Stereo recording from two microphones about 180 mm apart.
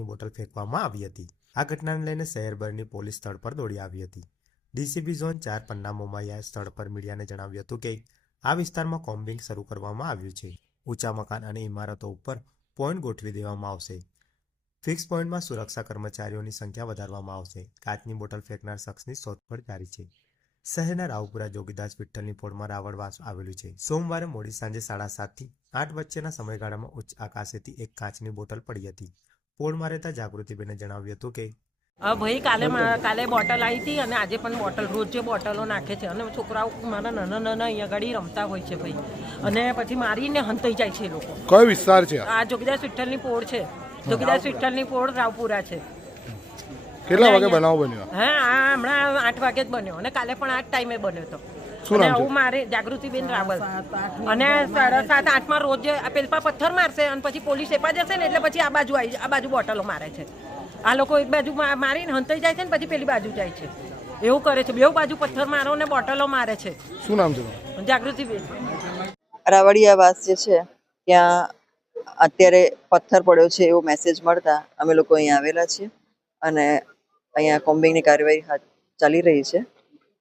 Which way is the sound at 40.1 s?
5° left (ahead or behind).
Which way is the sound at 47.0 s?
5° left (ahead or behind).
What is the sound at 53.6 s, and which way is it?
Speech, 35° right (ahead or behind).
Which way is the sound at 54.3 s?
5° left (ahead or behind).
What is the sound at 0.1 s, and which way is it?
Speech, 25° left (ahead or behind).